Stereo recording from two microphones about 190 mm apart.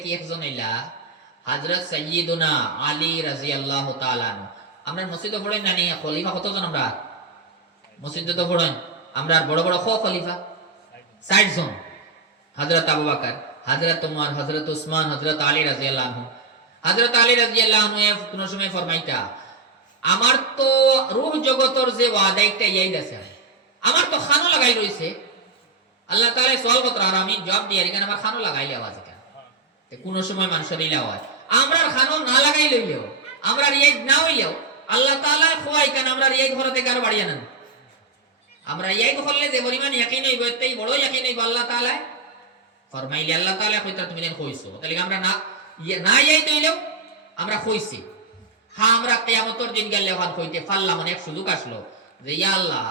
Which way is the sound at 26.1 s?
65° left (ahead or behind).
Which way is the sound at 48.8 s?
80° left.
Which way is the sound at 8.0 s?
65° left (ahead or behind).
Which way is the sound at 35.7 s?
80° left.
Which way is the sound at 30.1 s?
65° left (ahead or behind).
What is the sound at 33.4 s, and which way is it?
Speech, 70° left (ahead or behind).